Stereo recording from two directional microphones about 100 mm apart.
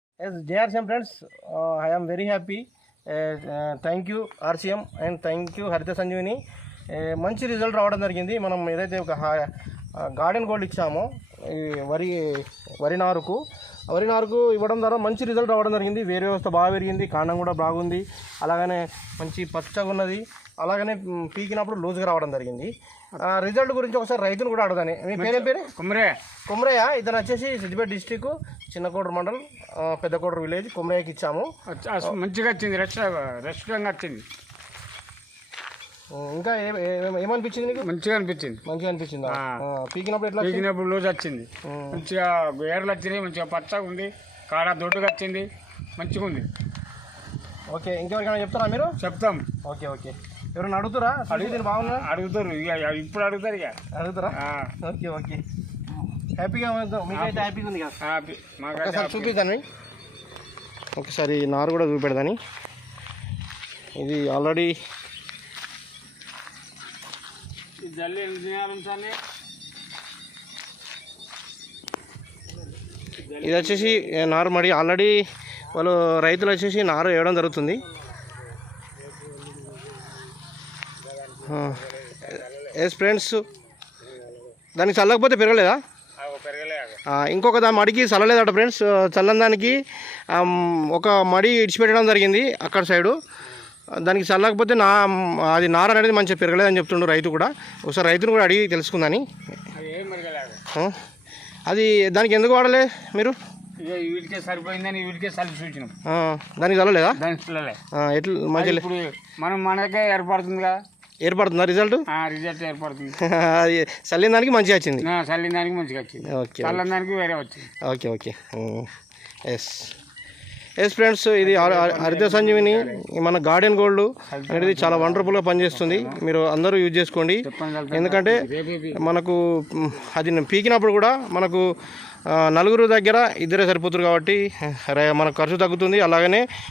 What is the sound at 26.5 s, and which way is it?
Speech, 35° left (ahead or behind).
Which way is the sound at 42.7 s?
20° right (ahead or behind).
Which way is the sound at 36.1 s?
45° left (ahead or behind).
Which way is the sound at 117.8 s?
5° right (ahead or behind).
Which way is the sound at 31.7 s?
25° right (ahead or behind).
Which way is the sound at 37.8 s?
5° right (ahead or behind).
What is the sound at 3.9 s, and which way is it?
A man's voice, 25° left (ahead or behind).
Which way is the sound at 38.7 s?
55° left (ahead or behind).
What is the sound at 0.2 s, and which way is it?
A man's voice, 15° left (ahead or behind).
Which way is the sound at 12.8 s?
30° left (ahead or behind).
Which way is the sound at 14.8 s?
30° left (ahead or behind).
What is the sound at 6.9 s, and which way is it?
Speech, 5° left (ahead or behind).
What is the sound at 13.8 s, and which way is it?
Speech, 50° left (ahead or behind).